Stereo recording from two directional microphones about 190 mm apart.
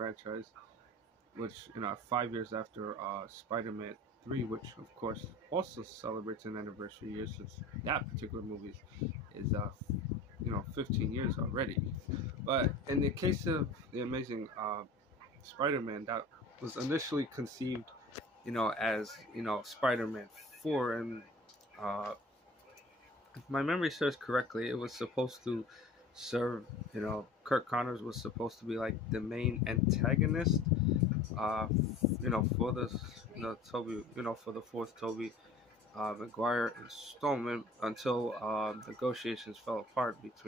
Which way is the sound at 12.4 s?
15° right (ahead or behind).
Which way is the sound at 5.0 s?
20° right (ahead or behind).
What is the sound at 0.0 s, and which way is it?
Speech, 25° right (ahead or behind).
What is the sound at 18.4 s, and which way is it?
Speech, centre (ahead or behind).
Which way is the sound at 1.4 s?
25° right (ahead or behind).